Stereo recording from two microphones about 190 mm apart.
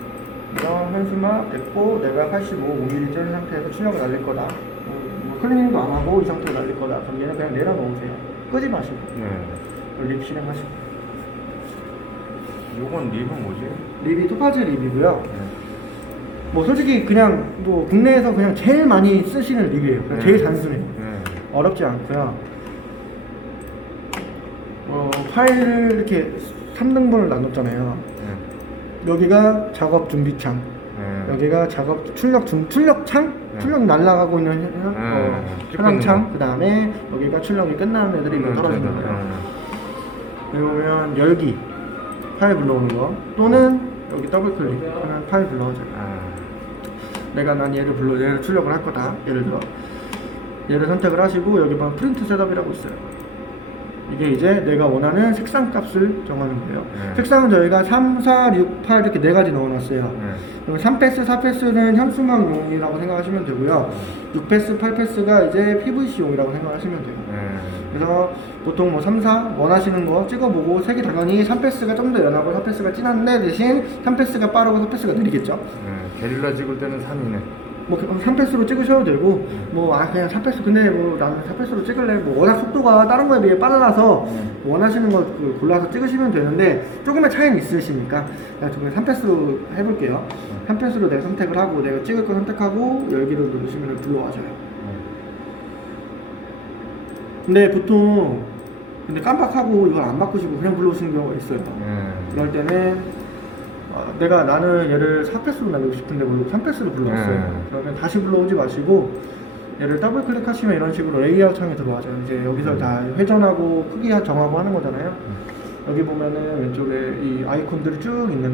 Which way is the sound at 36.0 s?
85° right.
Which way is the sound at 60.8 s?
70° right (ahead or behind).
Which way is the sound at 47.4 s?
70° right (ahead or behind).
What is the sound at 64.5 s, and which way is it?
A woman's voice, 65° right (ahead or behind).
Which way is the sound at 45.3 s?
90° right.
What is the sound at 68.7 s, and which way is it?
A woman's voice, 70° right (ahead or behind).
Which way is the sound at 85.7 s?
75° right (ahead or behind).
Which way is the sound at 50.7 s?
85° right.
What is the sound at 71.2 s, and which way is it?
A woman's voice, 65° right (ahead or behind).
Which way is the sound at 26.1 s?
80° right.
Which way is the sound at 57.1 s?
80° right.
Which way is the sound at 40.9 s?
85° right.